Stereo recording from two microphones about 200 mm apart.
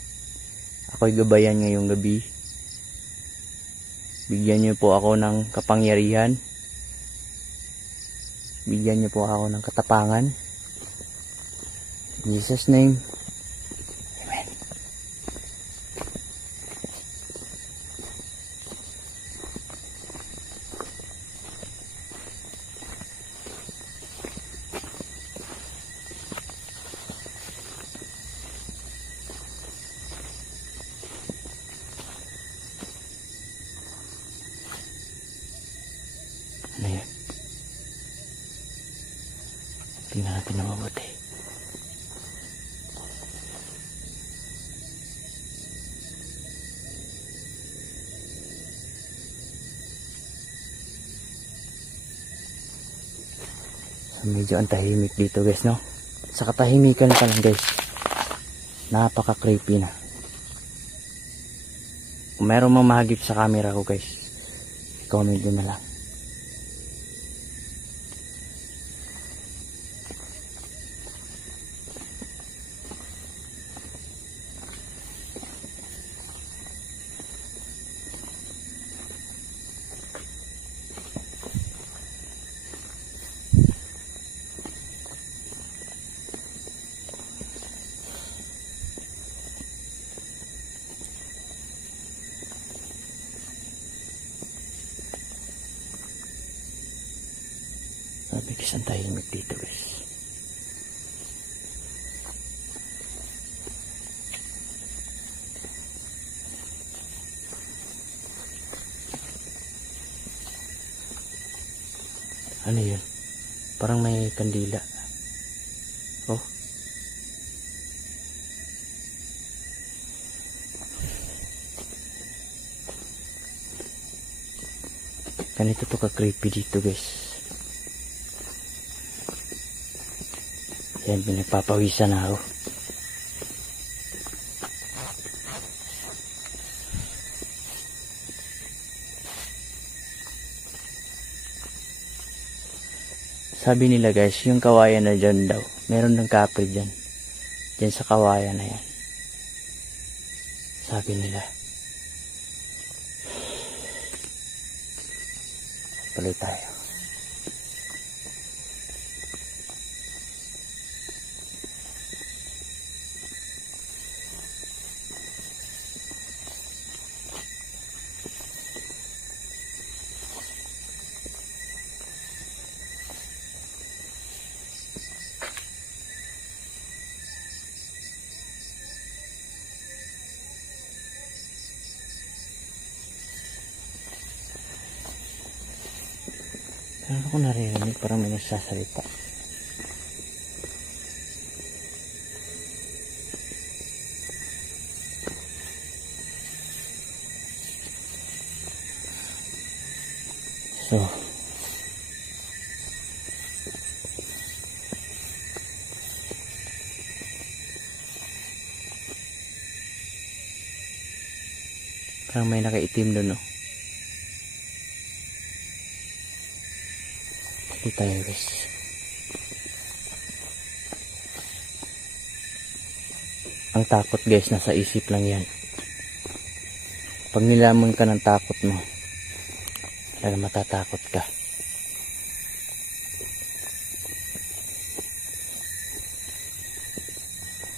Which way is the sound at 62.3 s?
10° right (ahead or behind).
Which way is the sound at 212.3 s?
Centre (ahead or behind).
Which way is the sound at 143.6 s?
5° left (ahead or behind).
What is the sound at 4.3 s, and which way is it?
Speech, centre (ahead or behind).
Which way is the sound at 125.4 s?
Centre (ahead or behind).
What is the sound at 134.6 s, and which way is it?
Horse, centre (ahead or behind).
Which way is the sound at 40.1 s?
Centre (ahead or behind).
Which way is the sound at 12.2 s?
20° right (ahead or behind).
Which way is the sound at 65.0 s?
15° right (ahead or behind).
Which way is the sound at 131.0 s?
10° left (ahead or behind).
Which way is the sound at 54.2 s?
15° right (ahead or behind).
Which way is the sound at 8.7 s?
15° right (ahead or behind).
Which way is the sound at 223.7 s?
10° right (ahead or behind).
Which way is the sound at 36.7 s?
Centre (ahead or behind).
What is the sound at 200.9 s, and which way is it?
Speech, 25° right (ahead or behind).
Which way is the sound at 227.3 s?
20° right (ahead or behind).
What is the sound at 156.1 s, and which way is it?
Speech, 15° right (ahead or behind).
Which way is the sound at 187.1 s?
Centre (ahead or behind).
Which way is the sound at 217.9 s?
20° right (ahead or behind).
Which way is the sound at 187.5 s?
10° right (ahead or behind).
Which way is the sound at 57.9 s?
10° right (ahead or behind).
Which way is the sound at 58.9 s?
25° right (ahead or behind).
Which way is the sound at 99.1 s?
10° right (ahead or behind).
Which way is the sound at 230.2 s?
5° right (ahead or behind).